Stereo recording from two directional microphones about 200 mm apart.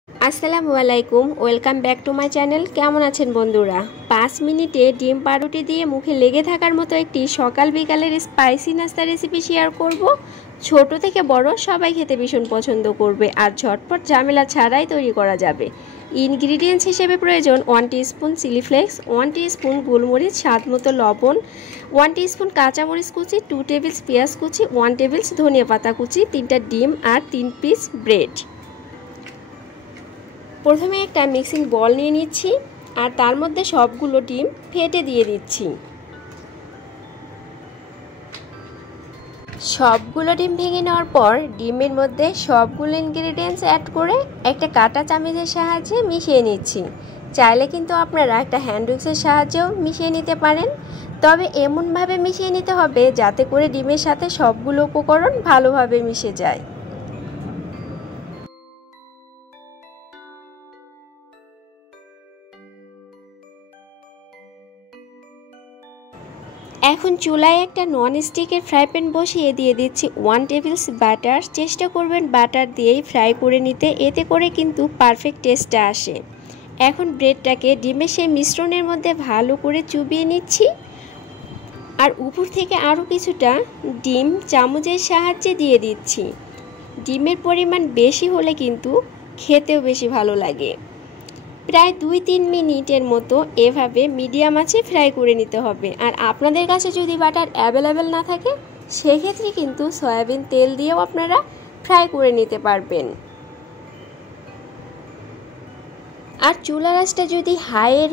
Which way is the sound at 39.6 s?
20° left (ahead or behind).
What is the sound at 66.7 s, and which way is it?
A woman's voice, 30° left (ahead or behind).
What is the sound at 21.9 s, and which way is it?
A woman's voice, 35° left (ahead or behind).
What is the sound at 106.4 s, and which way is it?
A woman's voice, 20° left (ahead or behind).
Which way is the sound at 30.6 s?
25° left (ahead or behind).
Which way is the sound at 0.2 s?
25° left (ahead or behind).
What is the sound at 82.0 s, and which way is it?
A woman's voice, 35° left (ahead or behind).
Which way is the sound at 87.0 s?
30° left (ahead or behind).